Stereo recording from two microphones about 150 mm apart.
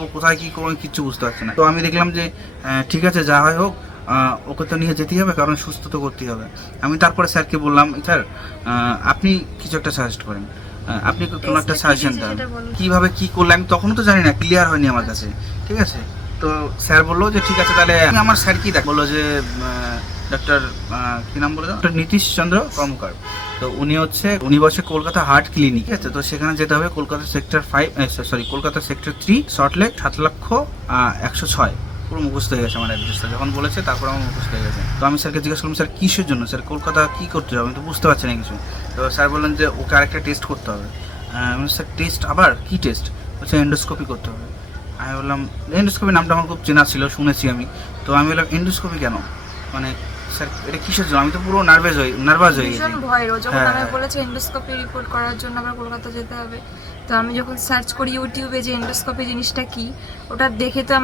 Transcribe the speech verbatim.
কোথায় কী করবো কিচ্ছু বুঝতে পারছি না। তো আমি দেখলাম যে ঠিক আছে যা হয় হোক ওকে তো নিয়ে যেতেই হবে, কারণ সুস্থ তো করতেই হবে। আমি তারপরে স্যারকে বললাম স্যার আপনি কিছু একটা সাজেস্ট করেন, আপনি কোনো একটা সাজেশন দেন কীভাবে কী করলে, আমি তখনও তো জানি না, ক্লিয়ার হয়নি আমার কাছে, ঠিক আছে। তো স্যার বললো যে ঠিক আছে তাহলে আমার স্যার কি দেখ বললো যে ডক্টর কী নাম বলে ডক্টর নীতিশ চন্দ্র কর্মকার, তো উনি হচ্ছে উনি বসে কলকাতা হার্ট ক্লিনিক, ঠিক আছে। তো সেখানে যেতে হবে Kolkata sector five sorry Kolkata sector three Salt Lake সাত লক্ষ একশো ছয় পুরো মুখস্থ হয়ে গেছে আমার অ্যাড্রেসটা, যখন বলেছে তারপর আমার মুখস্থ হয়ে গেছে। তো আমি স্যারকে জিজ্ঞাসা করলাম স্যার কিসের জন্য, স্যার কলকাতা কী করতে হবে, আমি তো বুঝতে পারছি না কিছু। তো স্যার বললেন যে ওকে আরেকটা টেস্ট করতে হবে। আমি স্যার টেস্ট আবার কী টেস্ট, বলছে এন্ডোস্কোপি করতে হবে। আমি বললাম এন্ডোস্কোপি নামটা আমার খুব চেনা ছিল, শুনেছি আমি। তো আমি বললাম এন্ডোস্কোপি কেন, মানে স্যার এটা কিসের জন্য, আমি তো পুরো নার্ভাস হই নার্ভাস হয়ে গেছি ভয়। যখন আমি বলেছি এন্ডোস্কোপি রিপোর্ট করার জন্য আমার কলকাতা যেতে হবে, তো আমি যখন সার্চ করি ইউটিউবে যে এন্ডোস্কোপি জিনিসটা কি, ওটা দেখে তো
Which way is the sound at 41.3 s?
10° right (ahead or behind).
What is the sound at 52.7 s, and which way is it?
A woman's voice, 20° left (ahead or behind).